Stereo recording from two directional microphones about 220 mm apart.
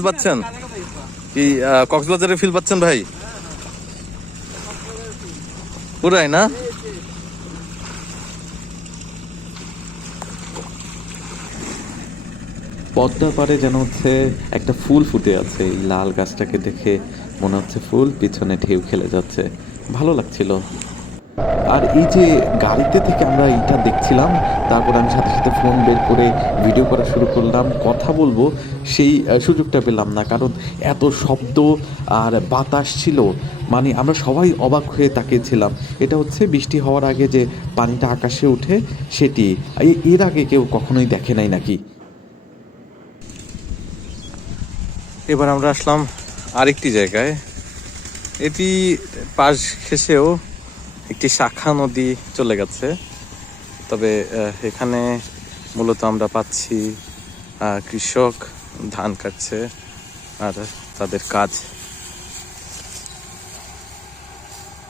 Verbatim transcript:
পাচ্ছেন কি কক্সবাজারে ফিল পাচ্ছেন ভাই? পুরাই না? পদ্মার পাড়ে যেন হচ্ছে একটা ফুল ফুটে আছে। এই লাল গাছটাকে দেখে মনে হচ্ছে ফুল পিছনে ঢেউ খেলে যাচ্ছে, ভালো লাগছিল। আর এই যে গাড়িতে থেকে আমরা এইটা দেখছিলাম, তারপর আমি সাথে সাথে ফোন বের করে ভিডিও করা শুরু করলাম। কথা বলবো সেই সুযোগটা পেলাম না, কারণ এত শব্দ আর বাতাস ছিল, মানে আমরা সবাই অবাক হয়ে তাকিয়েছিলাম। এটা হচ্ছে বৃষ্টি হওয়ার আগে যে পানিটা আকাশে উঠে সেটি, এর আগে কেউ কখনোই দেখে নাই নাকি। এবার আমরা আসলাম আরেকটি জায়গায়। এটি পাশ ঘেঁষেও একটি শাখা নদী চলে গেছে, তবে এখানে মূলত আমরা পাচ্ছি কৃষক ধান কাটছে আর তাদের কাজ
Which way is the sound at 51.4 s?
5° left (ahead or behind).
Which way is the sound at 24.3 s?
Centre (ahead or behind).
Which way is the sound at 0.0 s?
10° right (ahead or behind).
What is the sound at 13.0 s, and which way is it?
Speech, 25° left (ahead or behind).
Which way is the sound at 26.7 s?
20° left (ahead or behind).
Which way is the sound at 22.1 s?
20° left (ahead or behind).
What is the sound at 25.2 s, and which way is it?
Speech, 5° left (ahead or behind).